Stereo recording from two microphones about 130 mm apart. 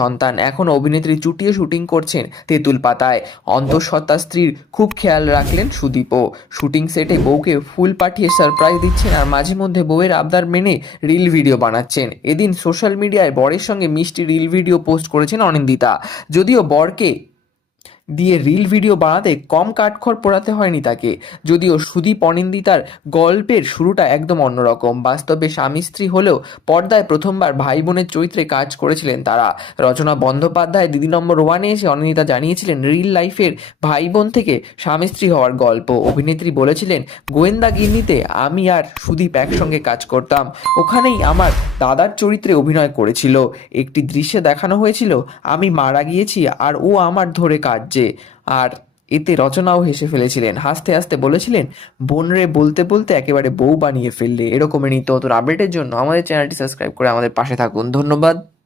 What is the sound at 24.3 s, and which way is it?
Speech, 35° left (ahead or behind).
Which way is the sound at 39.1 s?
55° left (ahead or behind).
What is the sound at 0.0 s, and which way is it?
Speech, 35° left (ahead or behind).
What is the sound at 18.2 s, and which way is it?
Speech, 45° left (ahead or behind).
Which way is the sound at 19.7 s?
35° left (ahead or behind).